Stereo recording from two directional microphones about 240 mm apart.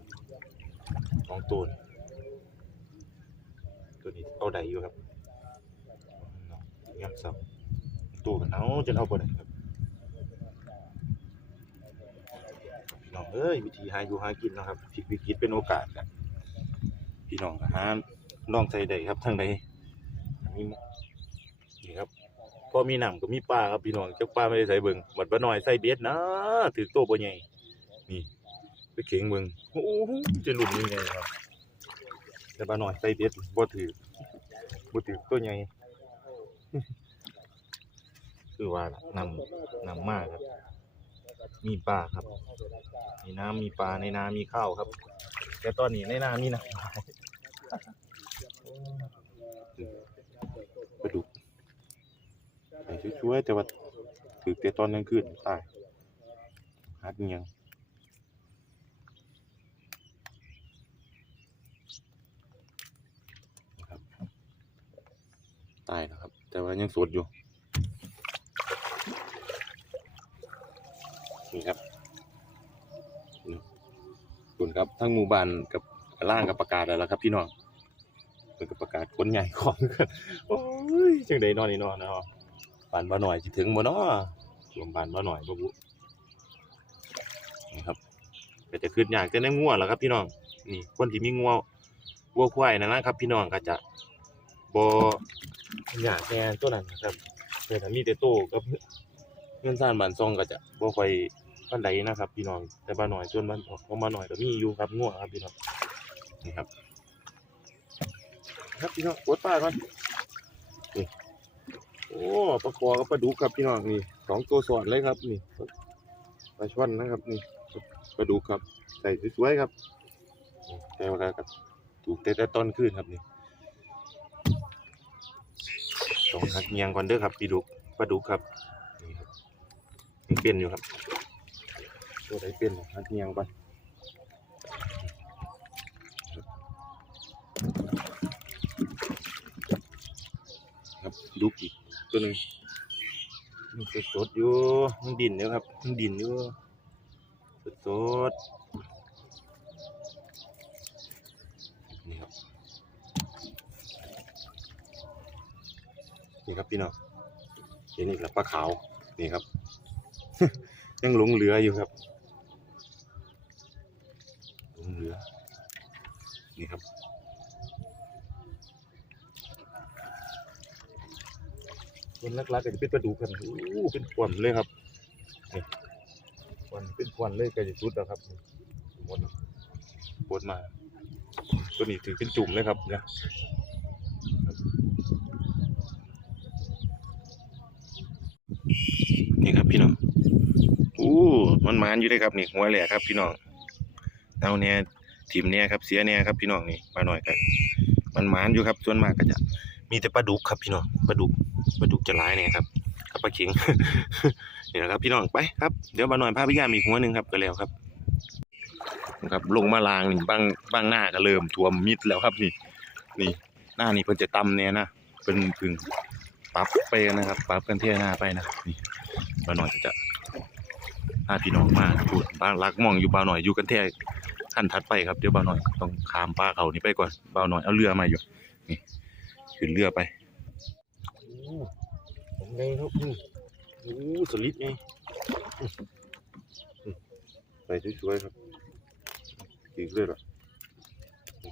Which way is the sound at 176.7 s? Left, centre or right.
Centre.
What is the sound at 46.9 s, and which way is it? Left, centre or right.
Drip, left.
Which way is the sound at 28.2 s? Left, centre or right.
Left.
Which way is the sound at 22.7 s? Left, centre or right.
Centre.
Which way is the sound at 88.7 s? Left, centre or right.
Centre.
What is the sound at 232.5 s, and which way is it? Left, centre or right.
Speech, centre.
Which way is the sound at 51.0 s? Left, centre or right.
Centre.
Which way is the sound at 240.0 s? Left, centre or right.
Centre.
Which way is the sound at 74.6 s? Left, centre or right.
Right.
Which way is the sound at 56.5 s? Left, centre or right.
Centre.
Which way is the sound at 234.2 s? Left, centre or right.
Centre.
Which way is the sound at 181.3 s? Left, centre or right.
Centre.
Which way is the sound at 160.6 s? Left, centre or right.
Centre.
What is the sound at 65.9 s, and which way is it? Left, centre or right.
Speech, centre.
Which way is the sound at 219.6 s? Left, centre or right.
Centre.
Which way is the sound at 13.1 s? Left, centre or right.
Centre.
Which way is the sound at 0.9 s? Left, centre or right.
Centre.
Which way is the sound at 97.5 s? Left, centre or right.
Left.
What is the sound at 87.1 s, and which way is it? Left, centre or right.
Water, left.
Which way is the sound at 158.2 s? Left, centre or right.
Centre.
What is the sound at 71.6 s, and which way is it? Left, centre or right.
Drip, centre.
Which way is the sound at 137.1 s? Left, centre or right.
Centre.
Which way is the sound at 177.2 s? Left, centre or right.
Centre.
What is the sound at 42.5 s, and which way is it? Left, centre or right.
Speech, left.